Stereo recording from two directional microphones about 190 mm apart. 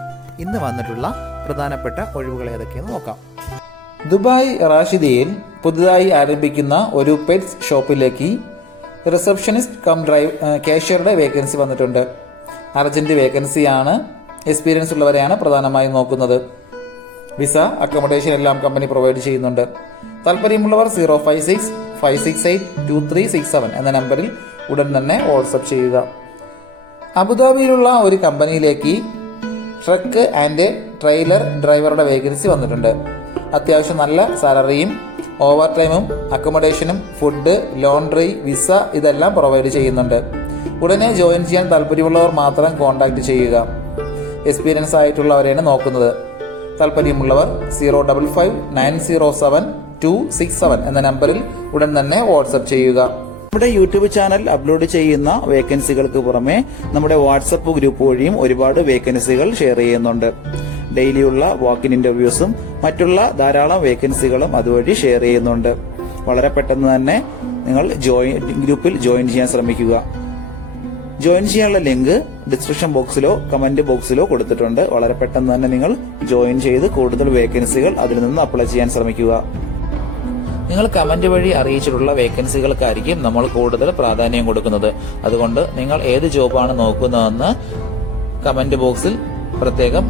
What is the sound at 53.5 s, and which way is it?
Speech, 40° left (ahead or behind).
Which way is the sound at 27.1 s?
25° left (ahead or behind).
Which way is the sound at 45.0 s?
25° left (ahead or behind).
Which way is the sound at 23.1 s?
25° left (ahead or behind).